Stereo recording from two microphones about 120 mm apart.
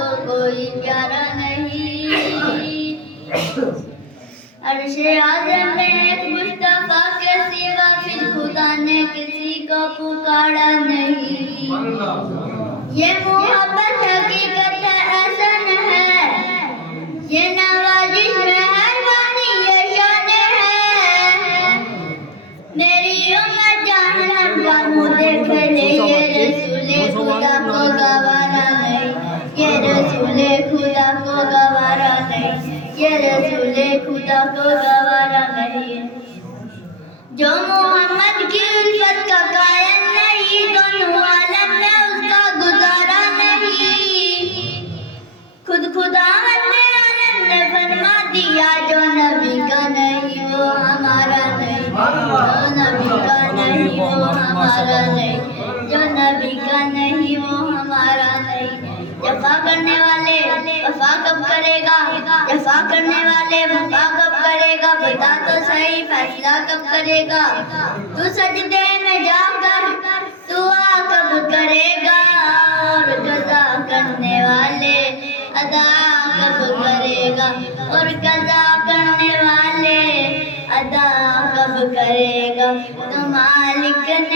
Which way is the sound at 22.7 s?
55° left (ahead or behind).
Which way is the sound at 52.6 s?
55° left (ahead or behind).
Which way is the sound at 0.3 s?
50° left (ahead or behind).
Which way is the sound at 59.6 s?
55° left (ahead or behind).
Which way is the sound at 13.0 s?
60° left (ahead or behind).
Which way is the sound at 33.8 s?
60° left (ahead or behind).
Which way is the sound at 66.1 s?
60° left (ahead or behind).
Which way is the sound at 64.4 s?
55° left (ahead or behind).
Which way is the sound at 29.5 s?
60° left (ahead or behind).